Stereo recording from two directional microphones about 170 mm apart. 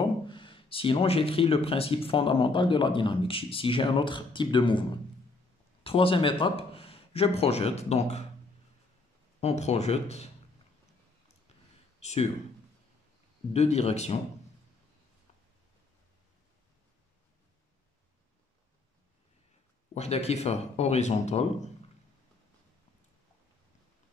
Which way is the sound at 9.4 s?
40° left (ahead or behind).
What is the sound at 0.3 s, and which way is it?
Speech, 30° left (ahead or behind).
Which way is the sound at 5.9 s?
30° left (ahead or behind).